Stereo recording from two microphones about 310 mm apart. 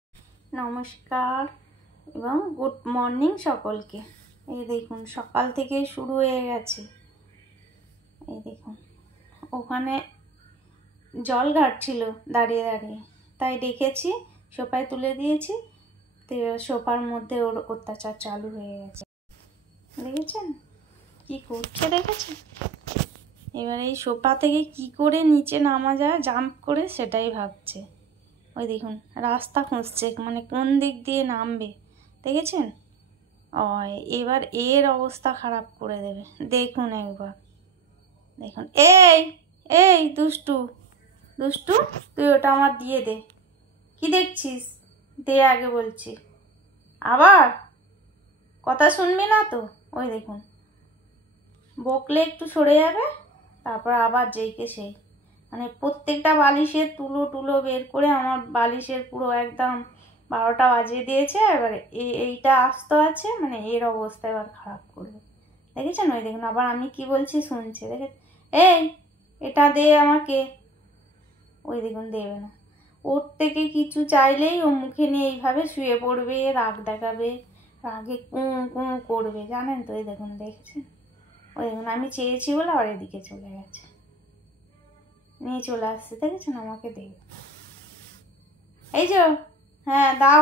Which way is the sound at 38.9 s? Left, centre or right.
Centre.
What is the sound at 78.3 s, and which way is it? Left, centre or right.
Speech, centre.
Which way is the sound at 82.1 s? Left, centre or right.
Centre.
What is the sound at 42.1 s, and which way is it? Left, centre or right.
Speech, centre.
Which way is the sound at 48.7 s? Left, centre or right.
Centre.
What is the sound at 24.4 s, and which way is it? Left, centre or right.
A woman's voice, centre.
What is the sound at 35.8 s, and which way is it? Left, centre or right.
A woman's voice, centre.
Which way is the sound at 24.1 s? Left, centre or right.
Right.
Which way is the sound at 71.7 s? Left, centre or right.
Centre.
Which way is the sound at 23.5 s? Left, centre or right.
Centre.